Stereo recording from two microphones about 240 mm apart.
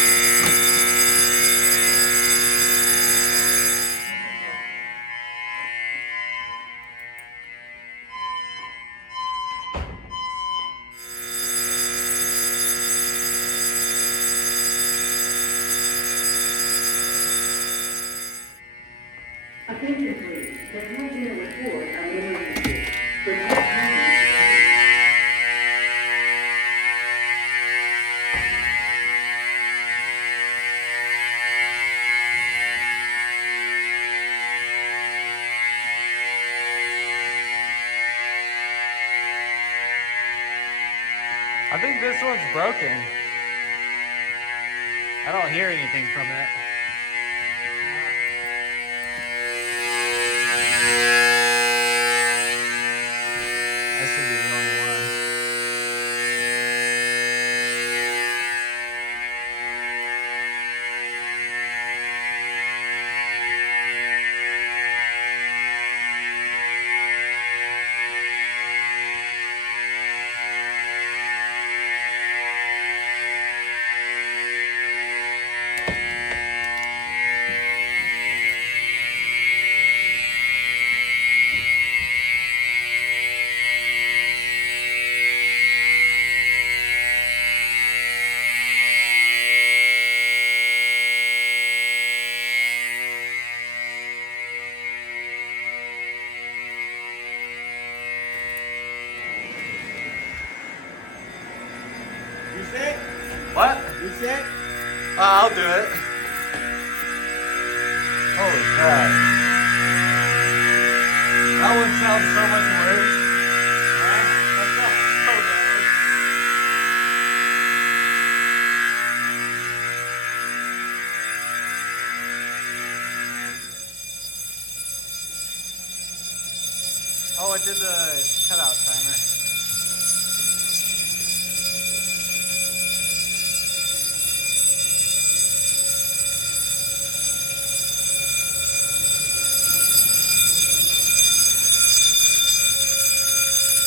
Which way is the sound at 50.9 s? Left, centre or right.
Centre.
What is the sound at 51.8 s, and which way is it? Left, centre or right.
Fire alarm, centre.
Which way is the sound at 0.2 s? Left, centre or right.
Centre.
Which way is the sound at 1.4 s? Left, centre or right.
Centre.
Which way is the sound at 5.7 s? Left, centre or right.
Right.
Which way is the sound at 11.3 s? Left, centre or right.
Centre.